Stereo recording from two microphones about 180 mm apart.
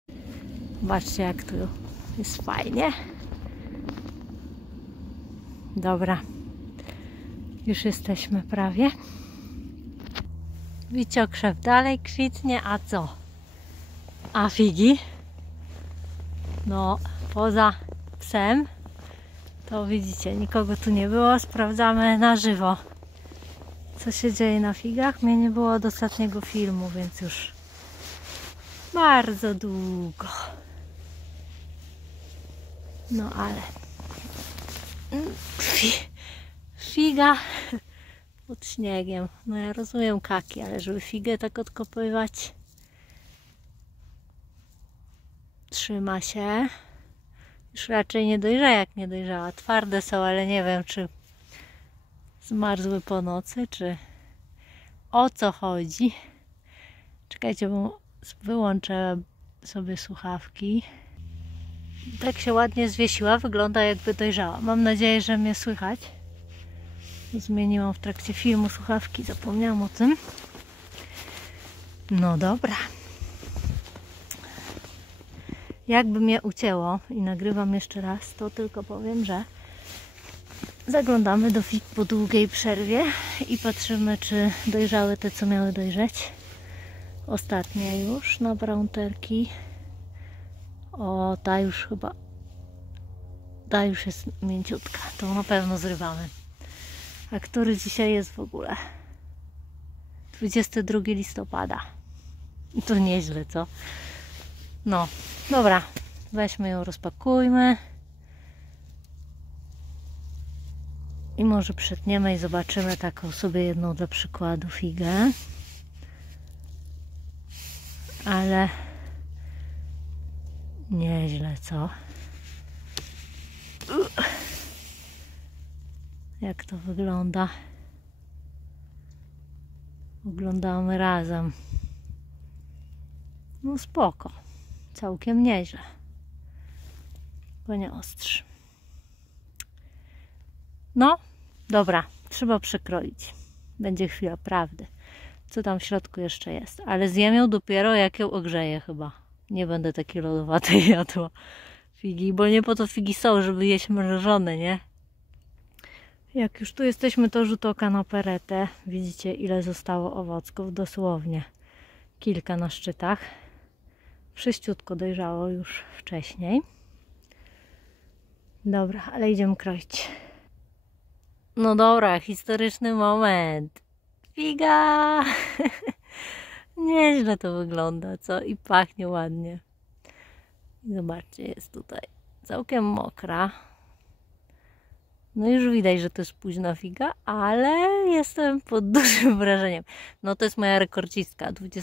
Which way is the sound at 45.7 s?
Centre (ahead or behind).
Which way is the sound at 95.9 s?
15° left (ahead or behind).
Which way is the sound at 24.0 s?
10° right (ahead or behind).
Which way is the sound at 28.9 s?
10° right (ahead or behind).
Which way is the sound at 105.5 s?
10° right (ahead or behind).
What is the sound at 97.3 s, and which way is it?
Speech, 10° right (ahead or behind).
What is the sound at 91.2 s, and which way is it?
Speech, 20° right (ahead or behind).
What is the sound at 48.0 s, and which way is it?
Speech, centre (ahead or behind).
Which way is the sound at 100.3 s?
5° right (ahead or behind).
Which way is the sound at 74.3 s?
15° right (ahead or behind).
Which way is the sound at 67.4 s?
15° right (ahead or behind).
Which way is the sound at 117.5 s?
50° right (ahead or behind).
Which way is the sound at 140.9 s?
Centre (ahead or behind).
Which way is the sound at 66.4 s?
45° right (ahead or behind).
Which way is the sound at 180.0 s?
5° left (ahead or behind).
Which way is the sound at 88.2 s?
15° right (ahead or behind).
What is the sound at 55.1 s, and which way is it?
Speech, 5° right (ahead or behind).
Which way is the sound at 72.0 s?
5° right (ahead or behind).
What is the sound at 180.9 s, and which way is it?
Speech, 5° left (ahead or behind).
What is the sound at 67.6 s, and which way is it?
Speech, 5° right (ahead or behind).